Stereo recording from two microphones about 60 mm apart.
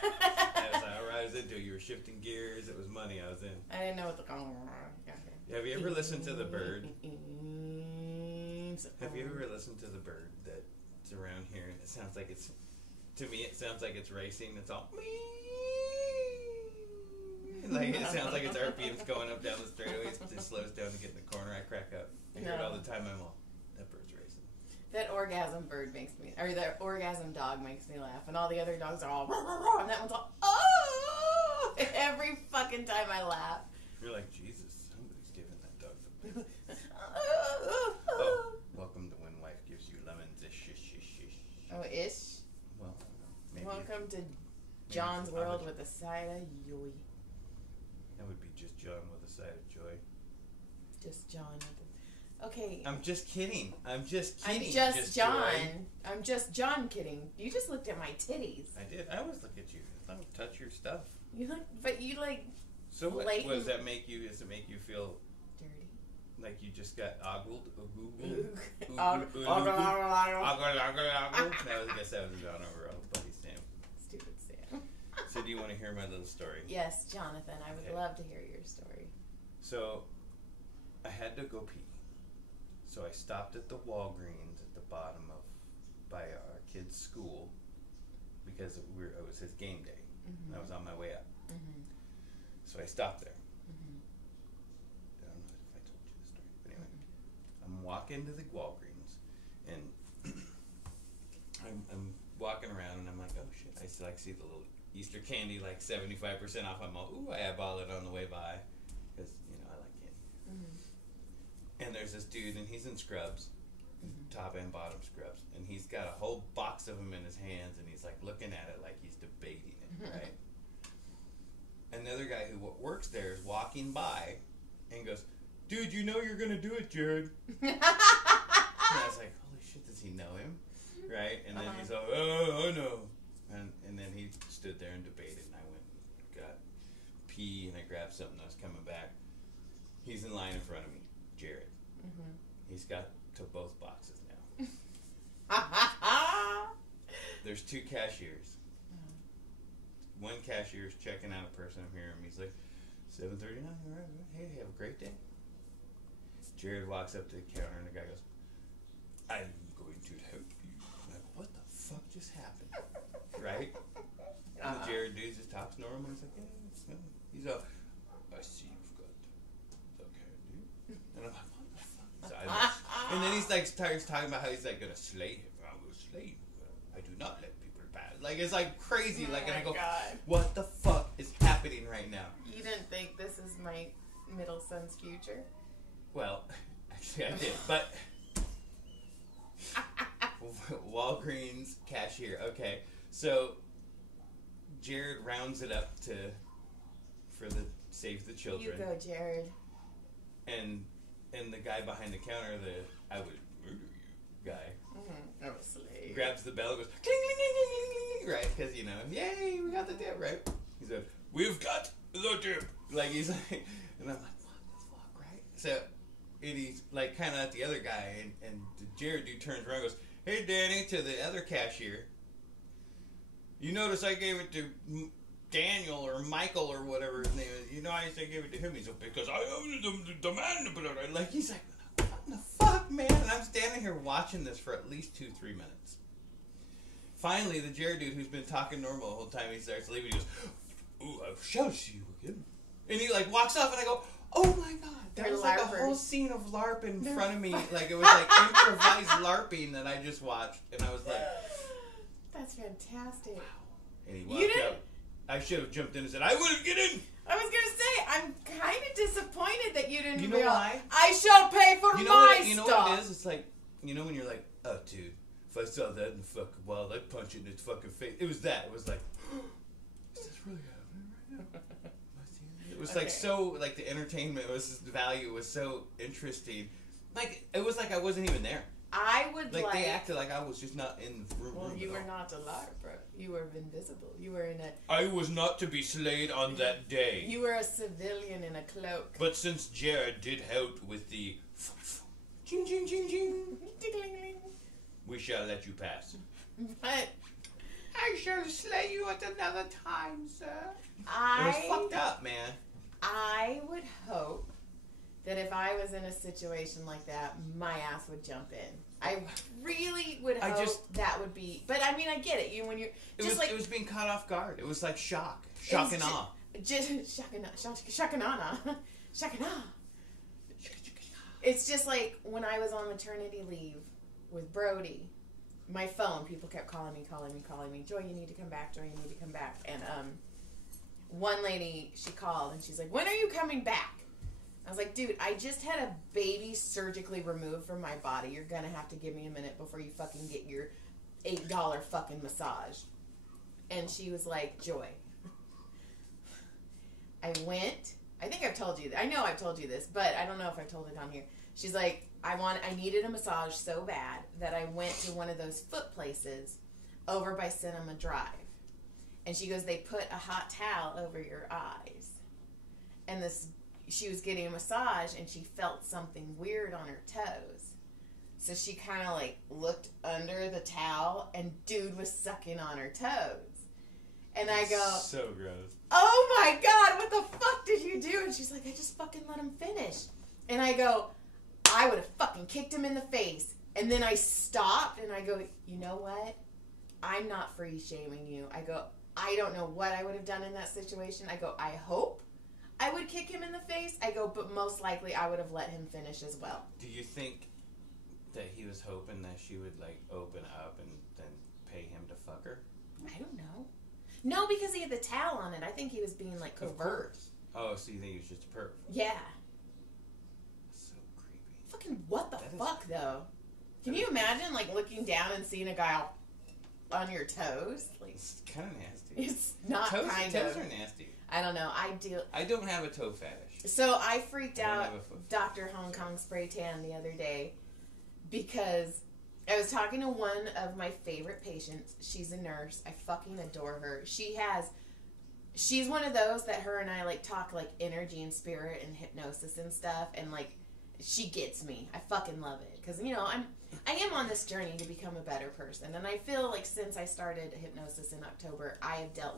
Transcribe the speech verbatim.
As I arrived into it, you were shifting gears. It was money. I was in. I didn't know what the gong was. Have you ever listened to the bird? Have you ever listened to the bird that's around here? And it sounds like it's, to me, it sounds like it's racing. It's all like it sounds like it's R P Ms going up down the straightaways. It slows down to get in the corner. I crack up. I hear no. it all the time. I'm all, that bird's racing. That orgasm bird makes me, or the orgasm dog makes me laugh, and all the other dogs are all, rah, rah, rah, and that one's all, oh! Every fucking time I laugh. You're like, Jesus, somebody's giving that dog the best. Oh, welcome to When Life Gives You Lemons. Ish, ish, ish, ish. Oh, ish? Well, I don't know. Maybe welcome to John's maybe World with a side of joy. That would be just John with a side of joy. Just John with a... Okay. I'm just kidding. I'm just kidding. I'm just, just John. Joy. I'm just John kidding. You just looked at my titties. I did. I always look at you. I don't touch your stuff. You look, but you like... So what, what does that make you? Does it make you feel... dirty? Like you just got ogled? Ogled? Ogled? I guess that was John overall, buddy Sam. Stupid Sam. So do you want to hear my little story? Yes, Jonathan. I would okay. love to hear your story. So, I had to go pee. So I stopped at the Walgreens at the bottom of, by our kid's school, because it, we were, it was his game day. Mm-hmm. And I was on my way up. Mm-hmm. So I stopped there. Mm-hmm. I don't know if I told you the story, but anyway. Mm-hmm. I'm walking to the Walgreens, and I'm, I'm walking around, and I'm like, oh shit. I see, like, see the little Easter candy, like seventy-five percent off. I'm all, ooh, I eyeball it on the way by, because, you know, I like candy. Mm-hmm. And there's this dude, and he's in scrubs, mm-hmm. top and bottom scrubs, and he's got a whole box of them in his hands, and he's like looking at it like he's debating it, mm-hmm. right? Another guy who w- works there is walking by and goes, dude, you know you're going to do it, Jared. And I was like, holy shit, does he know him? Right? And then uh-huh. he's like, oh, I know. And, and then he stood there and debated, and I went and got pee, and I grabbed something that was coming back. He's in line in front of me, Jared. Mm-hmm. He's got to both boxes now. There's two cashiers. Mm-hmm. One cashier is checking out a person. I'm hearing him. He's like, seven thirty-nine, all right, hey, have a great day. Jared walks up to the counter, and the guy goes, I'm going to help you. I'm like, what the fuck just happened? Right? Uh-huh. And Jared dude's his top's normal. He's like, yeah, he's all, I see you've got the candy. And I'm like, what the fuck? So I was, and then he's like, starts talking about how he's like going to slay him. I will slay you. I do not let people pass. Like, it's like crazy. Oh like, and I go, God. What the fuck is happening right now? You didn't think this is my middle son's future? Well, actually I did. But Walgreens cashier. Okay. So Jared rounds it up to for the Save the Children. You go, Jared. And and the guy behind the counter, the I would murder you guy, mm-hmm. obviously, grabs the bell and goes cling, cling, cling, cling, cling, right? Because you know, yay, we got the tip, right? He said, "We've got the tip." Like he's like, and I'm like, what the fuck, right? So and he's like kind of at the other guy, and and the Jared dude turns around and goes, "Hey, Danny," to the other cashier. You notice I gave it to Daniel or Michael or whatever his name is. You know I said I gave it to him. He's like, because I own the, the man to put it on. Like, he's like, what the fuck, man? And I'm standing here watching this for at least two, three minutes. Finally, the Jared dude who's been talking normal the whole time he starts leaving, he goes, "Ooh, I shot you again." And he like walks off, and I go, "Oh my god!" That They're was like larpers. A whole scene of LARP in They're front of me. Like it was like improvised LARPing that I just watched, and I was like, "That's fantastic!" Wow. And he walked you didn't... out. I should have jumped in and said, "I wouldn't get in." I was gonna say, I'm kind of disappointed that you didn't. You know realize. Why? I shall pay for you know my what, you stuff. You know what it is? It's like, you know when you're like, "Oh, dude, if I saw that in the fucking wild, I'd punch it in its fucking face." It was that. It was like, is this really happening right now? It was okay. like so, like the entertainment was the value was so interesting. Like it was like I wasn't even there. I would like, like they acted like I was just not in the room. Well, you were all. Not alive, bro. You were invisible. You were in a. I was not to be slayed on that day. You were a civilian in a cloak. But since Jared did help with the, ching ching ching ching, we shall let you pass. But I shall slay you at another time, sir. I. It was fucked up, man. I would hope that if I was in a situation like that, my ass would jump in. I really would hope I just, that would be... But, I mean, I get it. You when you're just it was, like... It was being caught off guard. It was like shock. Shock and awe. Just... Shock and awe. Shock and awe. Shock and awe. It's just like when I was on maternity leave with Brody, my phone, people kept calling me, calling me, calling me. Joy, you need to come back. Joy, you need to come back. And um, one lady, she called and she's like, "When are you coming back?" I was like, "Dude, I just had a baby surgically removed from my body. You're going to have to give me a minute before you fucking get your eight dollar fucking massage." And she was like, "Joy." I went. I think I've told you that. I know I've told you this, but I don't know if I've told it on here. She's like, I want. I needed a massage so bad that I went to one of those foot places over by Cinema Drive. And she goes, they put a hot towel over your eyes. And this... She was getting a massage and she felt something weird on her toes. So she kind of like looked under the towel and dude was sucking on her toes. And I go, so gross. "Oh my God, what the fuck did you do?" And she's like, "I just fucking let him finish." And I go, "I would have fucking kicked him in the face." And then I stopped and I go, "You know what? I'm not free shaming you." I go, "I don't know what I would have done in that situation." I go, "I hope I would kick him in the face." I go, "But most likely I would have let him finish as well." Do you think that he was hoping that she would, like, open up and then pay him to fuck her? I don't know. No, because he had the towel on it. I think he was being, like, covert. Oh, so you think he was just a perv? Yeah. That's so creepy. Fucking what the that fuck, though? Can you imagine, like, looking down and seeing a guy on your toes? Like, it's kind of nasty. It's not toes, kind toes of. Toes are nasty. I don't know. I do. I don't have a toe fetish. So I freaked I out Doctor Hong Kong Spray Tan the other day because I was talking to one of my favorite patients. She's a nurse. I fucking adore her. She has, she's one of those that her and I like talk like energy and spirit and hypnosis and stuff. And like, she gets me. I fucking love it. Cause you know, I'm, I am on this journey to become a better person. And I feel like since I started hypnosis in October, I have dealt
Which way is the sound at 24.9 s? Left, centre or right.
Centre.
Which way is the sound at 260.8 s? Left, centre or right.
Centre.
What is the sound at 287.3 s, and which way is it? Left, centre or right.
A woman's voice, centre.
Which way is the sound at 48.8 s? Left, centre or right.
Centre.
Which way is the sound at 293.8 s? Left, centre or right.
Centre.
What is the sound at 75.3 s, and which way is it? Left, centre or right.
Speech, centre.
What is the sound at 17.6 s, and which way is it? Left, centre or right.
Speech, centre.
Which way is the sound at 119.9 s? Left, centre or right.
Centre.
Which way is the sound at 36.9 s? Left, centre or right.
Centre.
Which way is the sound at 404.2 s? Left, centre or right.
Left.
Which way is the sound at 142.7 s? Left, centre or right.
Centre.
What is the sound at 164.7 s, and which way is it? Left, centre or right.
Speech, centre.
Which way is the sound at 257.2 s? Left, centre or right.
Left.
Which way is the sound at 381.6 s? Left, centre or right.
Centre.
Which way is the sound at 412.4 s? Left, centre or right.
Centre.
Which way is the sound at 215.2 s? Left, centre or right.
Centre.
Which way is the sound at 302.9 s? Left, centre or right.
Centre.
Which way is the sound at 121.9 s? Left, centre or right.
Centre.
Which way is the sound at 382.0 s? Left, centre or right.
Left.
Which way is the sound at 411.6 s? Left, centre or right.
Centre.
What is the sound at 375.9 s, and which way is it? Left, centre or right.
A woman's voice, centre.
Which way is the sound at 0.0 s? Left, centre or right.
Left.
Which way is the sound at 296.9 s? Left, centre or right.
Left.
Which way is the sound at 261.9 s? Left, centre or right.
Centre.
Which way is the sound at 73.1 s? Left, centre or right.
Centre.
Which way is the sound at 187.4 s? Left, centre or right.
Centre.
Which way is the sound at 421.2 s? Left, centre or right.
Left.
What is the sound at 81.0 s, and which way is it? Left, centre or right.
Speech, centre.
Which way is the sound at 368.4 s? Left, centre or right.
Centre.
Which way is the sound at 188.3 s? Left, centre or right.
Centre.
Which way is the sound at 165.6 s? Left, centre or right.
Centre.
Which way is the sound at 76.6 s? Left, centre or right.
Centre.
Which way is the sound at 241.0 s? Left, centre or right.
Centre.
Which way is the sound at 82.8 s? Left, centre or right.
Centre.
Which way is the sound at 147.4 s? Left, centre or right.
Centre.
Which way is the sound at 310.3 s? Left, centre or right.
Centre.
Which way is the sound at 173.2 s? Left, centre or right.
Centre.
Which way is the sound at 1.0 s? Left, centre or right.
Centre.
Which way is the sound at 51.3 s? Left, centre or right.
Centre.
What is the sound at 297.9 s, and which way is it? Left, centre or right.
A woman's voice, centre.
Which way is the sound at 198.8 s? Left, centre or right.
Centre.